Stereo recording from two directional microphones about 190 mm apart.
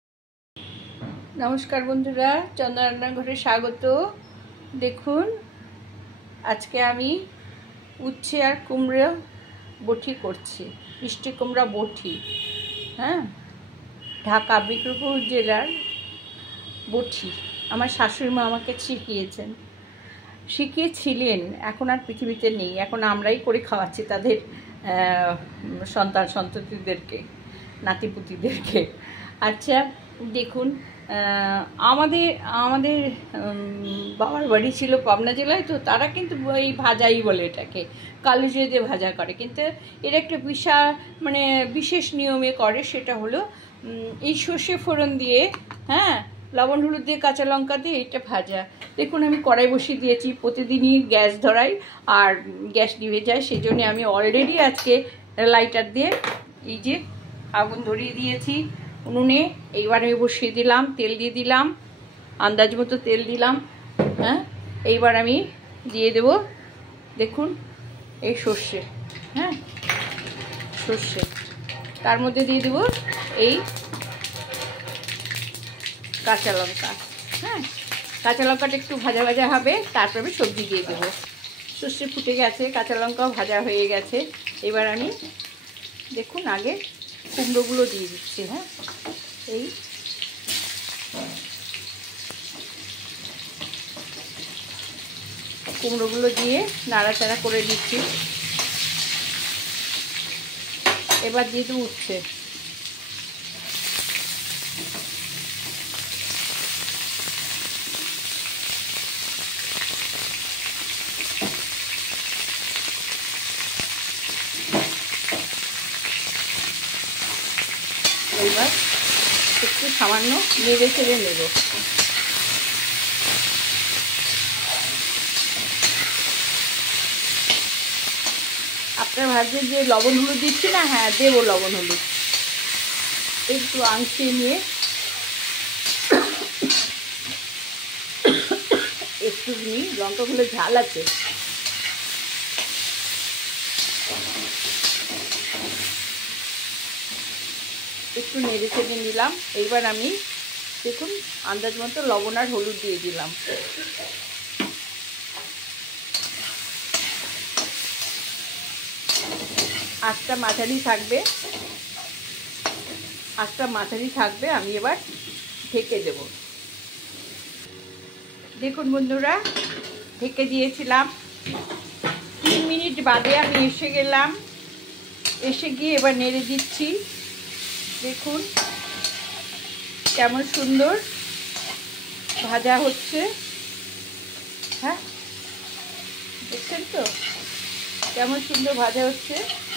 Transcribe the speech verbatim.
नमस्कार बंधुरा, चंदन रान्नाघरे स्वागत। देखुन आज के आमी उच्छे और कुमड़ो बटी करछि, मिष्टि कुमड़ा बटी। हाँ, ढाका बिक्रमपुर जिलार बटी आमार शाশুড়ি मा आमाके शिखिয়েছেন, शिखिয়েছিলেন। এখন আর পৃথিবীতে নেই, এখন আমরাই করে খাওয়াচ্ছি তাদের সন্তান সন্ততিদেরকে, নাতিপুতিদেরকে। আচ্ছা দেখুন, আমাদের আমাদের বাবার বাড়ি ছিল পাবনা জেলায়, তো তারা কিন্তু এই ভাজাই বলে এটাকে, কালো জিরে দিয়ে ভাজা করে। কিন্তু এর একটা বিশাল মানে বিশেষ নিয়মে করে, সেটা হলো এই সর্ষে ফোড়ন দিয়ে, হ্যাঁ, লবণ হলুদ দিয়ে কাঁচা লঙ্কা দিয়ে এটা ভাজা। দেখুন আমি কড়াই বসিয়ে দিয়েছি, প্রতিদিনই গ্যাস ধরাই আর গ্যাস নিভে যায়, সেই জন্য আমি অলরেডি আজকে লাইটার দিয়ে এই যে আগুন ধরিয়ে দিয়েছি উনুনে। এইবার আমি বসিয়ে দিলাম, তেল দিয়ে দিলাম, আন্দাজ মতো তেল দিলাম। হ্যাঁ, এইবার আমি দিয়ে দেব দেখুন এই সর্ষে, হ্যাঁ সর্ষে, তার মধ্যে দিয়ে দেব এই কাঁচা লঙ্কা। হ্যাঁ, কাঁচা লঙ্কাটা একটু ভাজা ভাজা হবে, তারপর আমি সবজি দিয়ে দেবো। সর্ষে ফুটে গেছে, কাঁচা লঙ্কাও ভাজা হয়ে গেছে। এবার আমি দেখুন আগে কুমড়োগুলো দিয়ে দিচ্ছি। হ্যাঁ, এই কুমড়োগুলো দিয়ে নাড়াচাড়া করে দিচ্ছি। এবার দিয়ে তো উঠছে, এইবার একটু সামান্য নেড়ে ছেড়ে নেব। আপনার ভাজে যে লবণ হলুদ দিচ্ছি না, হ্যাঁ দেবো লবণ হলুদ একটু আংশে নিয়ে, একটু নিই, লঙ্কাগুলো ঝাল আছে। একটু নেড়ে চেড়ে নিলাম। এইবার আমি দেখুন আন্দাজ মতো লবণ আর হলুদ দিয়ে দিলাম। আঁচটা মাঝারি থাকবে, আঁচটা মাঝারি থাকবে। আমি এবার ঢেকে দেব। দেখুন বন্ধুরা, ঢেকে দিয়েছিলাম, তিন মিনিট বাদে আমি এসে গেলাম। এসে গিয়ে এবার নেড়ে দিচ্ছি। দেখুন কেমন সুন্দর ভাজা হচ্ছে। হ্যাঁ, দেখছেন তো কেমন সুন্দর ভাজা হচ্ছে।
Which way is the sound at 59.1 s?
10° right (ahead or behind).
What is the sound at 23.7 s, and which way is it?
A woman's voice, 15° right (ahead or behind).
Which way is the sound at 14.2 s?
15° right (ahead or behind).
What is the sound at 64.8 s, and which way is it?
A woman's voice, 10° right (ahead or behind).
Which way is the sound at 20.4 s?
10° right (ahead or behind).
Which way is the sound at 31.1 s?
20° right (ahead or behind).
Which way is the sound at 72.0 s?
15° right (ahead or behind).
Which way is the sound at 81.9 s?
15° right (ahead or behind).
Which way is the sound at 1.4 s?
20° right (ahead or behind).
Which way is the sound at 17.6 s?
15° right (ahead or behind).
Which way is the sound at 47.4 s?
15° right (ahead or behind).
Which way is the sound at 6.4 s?
15° right (ahead or behind).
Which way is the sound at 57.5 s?
5° left (ahead or behind).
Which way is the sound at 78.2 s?
15° right (ahead or behind).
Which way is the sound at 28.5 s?
15° right (ahead or behind).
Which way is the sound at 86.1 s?
15° right (ahead or behind).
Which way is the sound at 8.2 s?
15° right (ahead or behind).